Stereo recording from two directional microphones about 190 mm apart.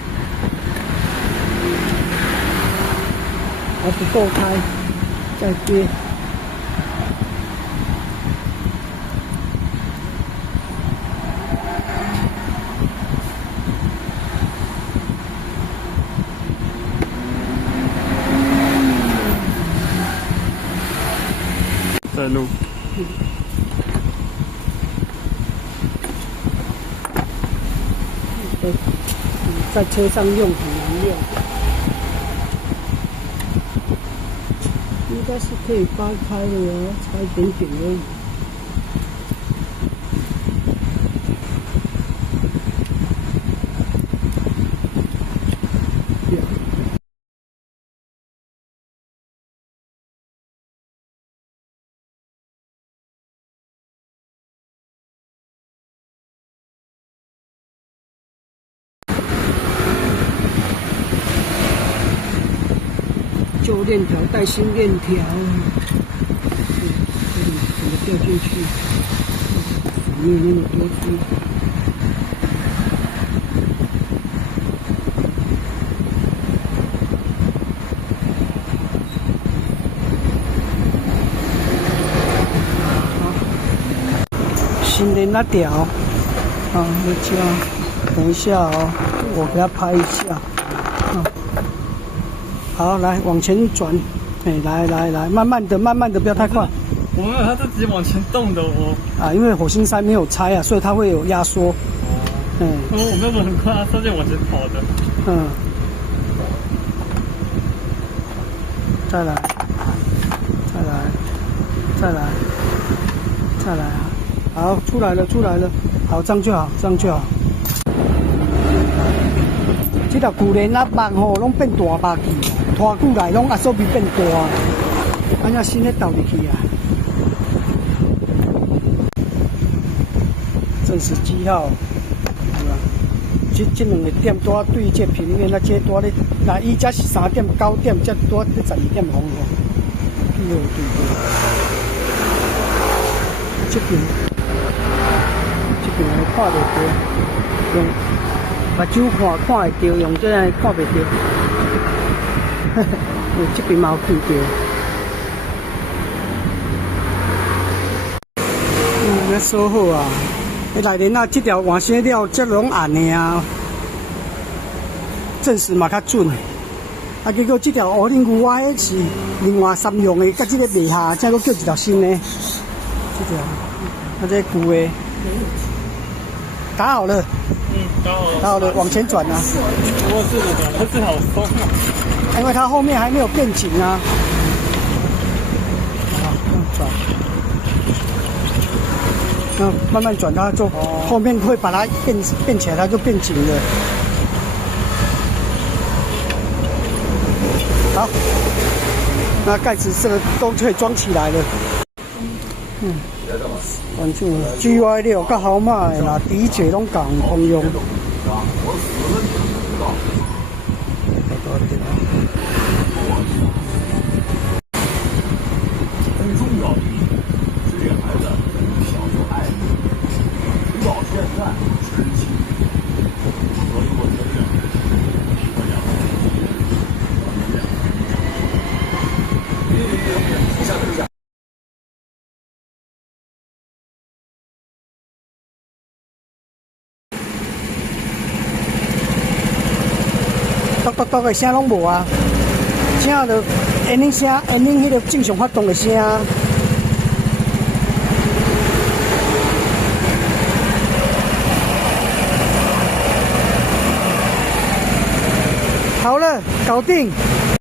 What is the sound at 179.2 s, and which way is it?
Speech, centre (ahead or behind).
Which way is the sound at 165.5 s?
Centre (ahead or behind).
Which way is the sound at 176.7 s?
5° left (ahead or behind).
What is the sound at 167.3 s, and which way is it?
Speech, 25° left (ahead or behind).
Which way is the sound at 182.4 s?
Centre (ahead or behind).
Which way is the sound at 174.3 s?
Centre (ahead or behind).